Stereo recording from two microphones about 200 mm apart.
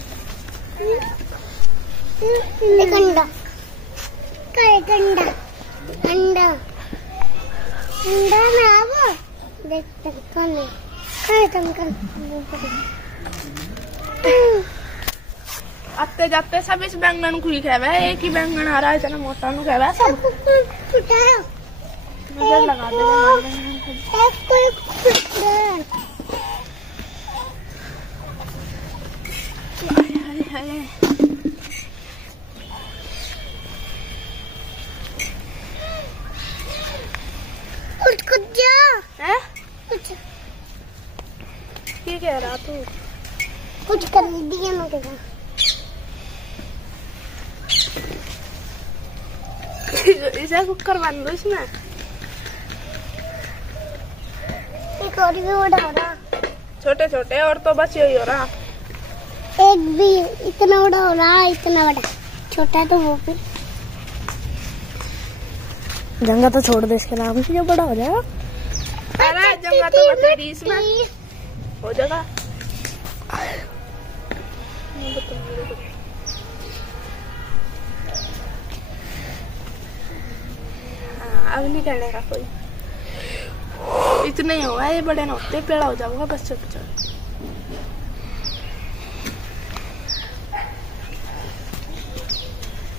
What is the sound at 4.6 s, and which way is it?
A child's voice, 45° right (ahead or behind).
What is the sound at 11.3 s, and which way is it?
A child's voice, 45° right (ahead or behind).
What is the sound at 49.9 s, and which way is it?
Speech, 10° right (ahead or behind).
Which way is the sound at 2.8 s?
35° right (ahead or behind).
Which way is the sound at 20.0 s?
60° left (ahead or behind).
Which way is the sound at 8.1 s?
50° right (ahead or behind).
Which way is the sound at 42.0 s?
Centre (ahead or behind).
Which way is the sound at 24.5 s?
35° right (ahead or behind).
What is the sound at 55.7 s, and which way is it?
Music, 60° left (ahead or behind).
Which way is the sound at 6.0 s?
45° right (ahead or behind).